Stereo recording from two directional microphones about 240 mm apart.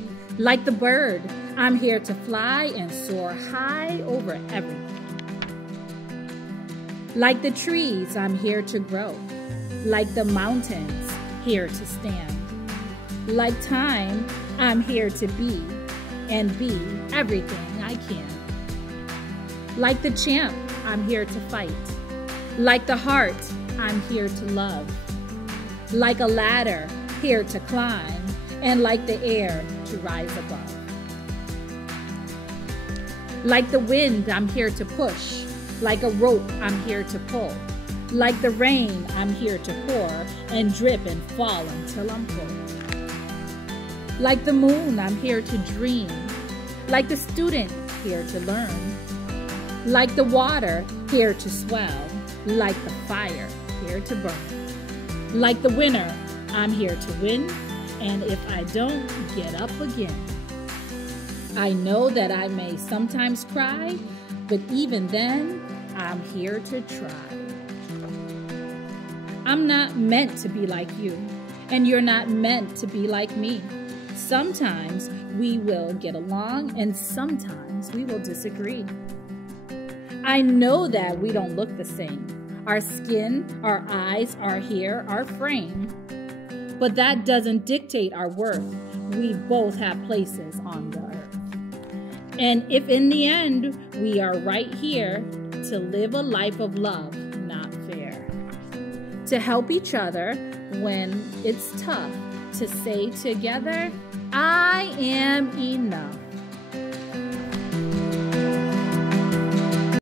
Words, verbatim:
Like the bird, I'm here to fly and soar high over everything. Like the trees, I'm here to grow. Like the mountains, here to stand. Like time, I'm here to be and be everything I can. Like the champ, I'm here to fight. Like the heart, I'm here to love. Like a ladder, here to climb, and like the air, to rise above. Like the wind, I'm here to push. Like a rope, I'm here to pull. Like the rain, I'm here to pour and drip and fall until I'm full. Like the moon, I'm here to dream. Like the student, here to learn. Like the water, here to swell. Like the fire, here to burn. Like the winner, I'm here to win. And if I don't, get up again. I know that I may sometimes cry, but even then, I'm here to try. I'm not meant to be like you, and you're not meant to be like me. Sometimes we will get along, and sometimes we will disagree. I know that we don't look the same. Our skin, our eyes, our hair, our frame. But that doesn't dictate our worth. We both have places on the earth. And if in the end, we are right here to live a life of love, not fear. To help each other when it's tough. To say together, I am enough.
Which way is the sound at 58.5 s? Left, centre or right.
Left.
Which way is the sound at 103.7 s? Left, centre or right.
Centre.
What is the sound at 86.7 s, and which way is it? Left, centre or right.
A woman's voice, right.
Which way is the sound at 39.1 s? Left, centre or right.
Left.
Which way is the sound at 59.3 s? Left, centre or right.
Centre.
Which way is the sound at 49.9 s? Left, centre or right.
Centre.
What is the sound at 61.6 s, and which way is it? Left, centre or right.
A woman's voice, right.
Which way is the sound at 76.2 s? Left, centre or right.
Centre.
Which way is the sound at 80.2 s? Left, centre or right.
Centre.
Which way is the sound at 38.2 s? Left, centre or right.
Centre.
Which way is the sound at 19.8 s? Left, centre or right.
Centre.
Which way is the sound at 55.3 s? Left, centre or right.
Left.